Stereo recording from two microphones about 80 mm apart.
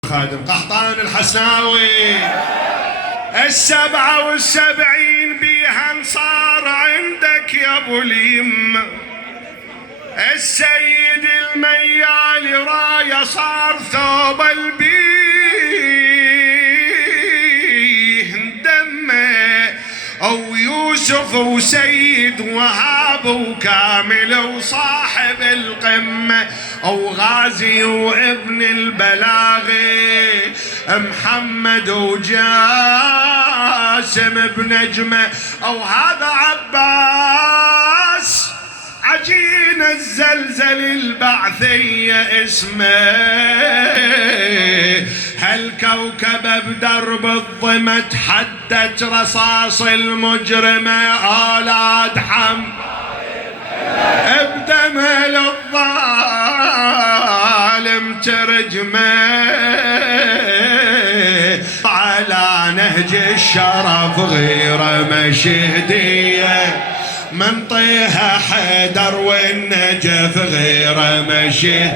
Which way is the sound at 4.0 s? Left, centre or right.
Left.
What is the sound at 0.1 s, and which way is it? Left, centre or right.
A man's voice, left.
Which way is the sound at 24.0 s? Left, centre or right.
Centre.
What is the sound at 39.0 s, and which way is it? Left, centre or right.
Music, left.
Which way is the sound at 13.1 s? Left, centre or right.
Left.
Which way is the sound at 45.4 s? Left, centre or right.
Left.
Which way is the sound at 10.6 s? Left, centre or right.
Left.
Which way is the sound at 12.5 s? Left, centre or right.
Left.